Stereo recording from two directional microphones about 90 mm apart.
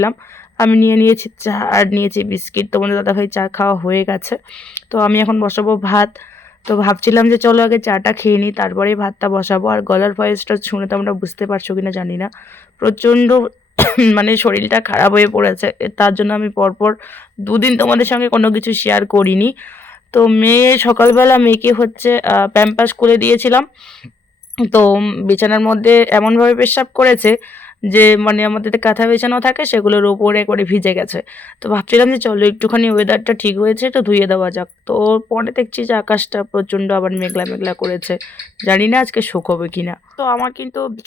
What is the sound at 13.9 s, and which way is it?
Speech, 15° left (ahead or behind).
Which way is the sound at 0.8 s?
25° left (ahead or behind).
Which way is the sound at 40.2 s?
40° left (ahead or behind).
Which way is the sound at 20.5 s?
25° left (ahead or behind).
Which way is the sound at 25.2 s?
25° left (ahead or behind).